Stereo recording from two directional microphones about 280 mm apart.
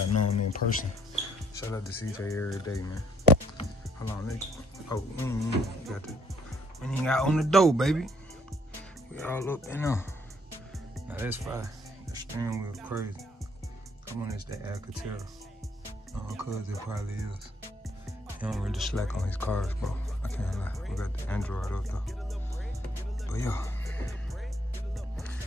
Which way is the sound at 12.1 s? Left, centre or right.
Centre.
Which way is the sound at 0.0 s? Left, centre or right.
Left.